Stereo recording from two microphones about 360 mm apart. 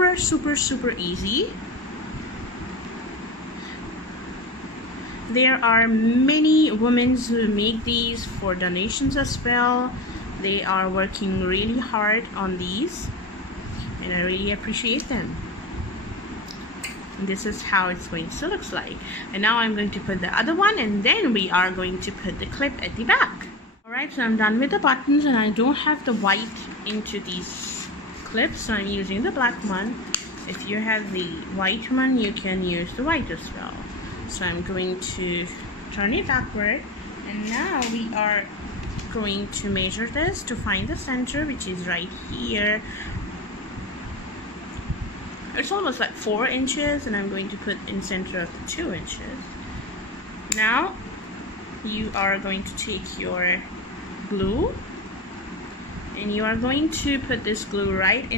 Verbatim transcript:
Super, super, super easy. There are many women who make these for donations as well. They are working really hard on these, and I really appreciate them. And this is how it's going to look like. And now I'm going to put the other one, and then we are going to put the clip at the back. Alright, so I'm done with the buttons, and I don't have the white into these clips, so I'm using the black one. If you have the white one, you can use the white as well. So I'm going to turn it backward, and now we are going to measure this to find the center, which is right here. It's almost like four inches, and I'm going to put in center of the two inches. Now you are going to take your glue, and you are going to put this glue right in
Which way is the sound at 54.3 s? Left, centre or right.
Left.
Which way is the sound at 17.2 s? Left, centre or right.
Centre.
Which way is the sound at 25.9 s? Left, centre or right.
Left.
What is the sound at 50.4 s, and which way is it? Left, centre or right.
Speech, centre.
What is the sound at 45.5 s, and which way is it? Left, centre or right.
Speech, centre.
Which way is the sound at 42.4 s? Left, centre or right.
Centre.